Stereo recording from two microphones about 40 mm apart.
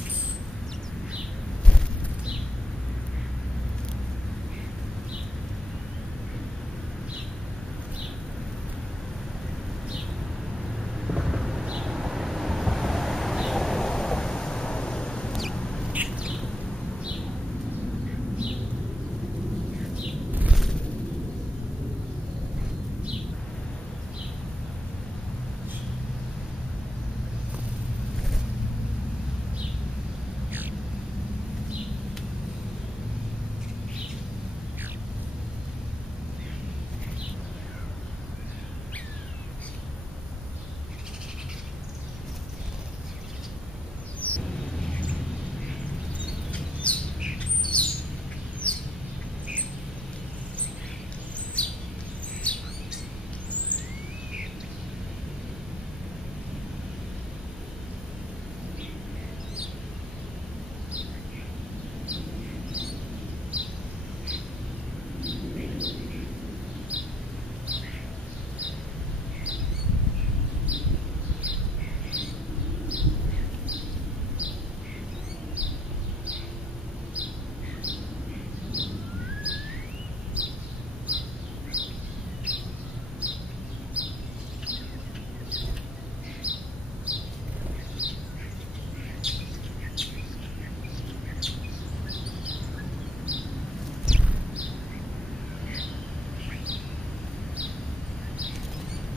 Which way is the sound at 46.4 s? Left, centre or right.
Left.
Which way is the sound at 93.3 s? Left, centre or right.
Right.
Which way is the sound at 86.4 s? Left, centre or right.
Right.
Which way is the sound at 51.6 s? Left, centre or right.
Left.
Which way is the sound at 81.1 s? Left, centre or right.
Right.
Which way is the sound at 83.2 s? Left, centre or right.
Right.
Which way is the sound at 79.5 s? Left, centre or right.
Right.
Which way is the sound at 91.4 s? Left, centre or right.
Centre.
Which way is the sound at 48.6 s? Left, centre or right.
Left.